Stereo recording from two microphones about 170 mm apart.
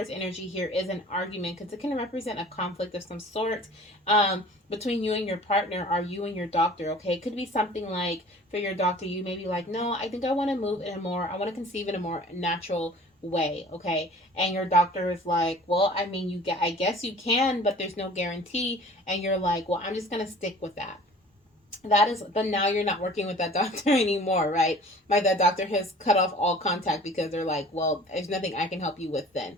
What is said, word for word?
energy here is an argument, because it can represent a conflict of some sort um, between you and your partner, or you and your doctor, okay? It could be something like, for your doctor, you may be like, no, I think I want to move in a more, I want to conceive in a more natural way, okay? And your doctor is like, well, I mean, you get, I guess you can, but there's no guarantee. And you're like, well, I'm just going to stick with that. That is, but now you're not working with that doctor anymore, right? Like, that doctor has cut off all contact because they're like, well, there's nothing I can help you with then.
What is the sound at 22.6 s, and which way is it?
Speech, 40° left (ahead or behind).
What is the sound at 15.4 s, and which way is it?
Speech, 35° left (ahead or behind).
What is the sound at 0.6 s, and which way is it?
Speech, 35° left (ahead or behind).